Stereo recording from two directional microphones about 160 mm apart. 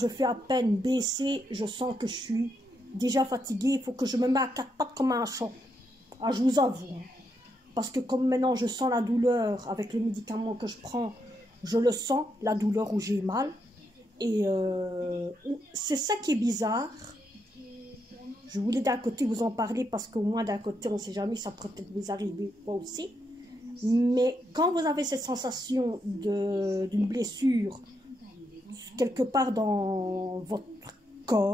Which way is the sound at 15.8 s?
25° right (ahead or behind).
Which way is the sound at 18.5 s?
20° right (ahead or behind).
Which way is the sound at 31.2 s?
25° right (ahead or behind).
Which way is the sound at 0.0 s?
25° right (ahead or behind).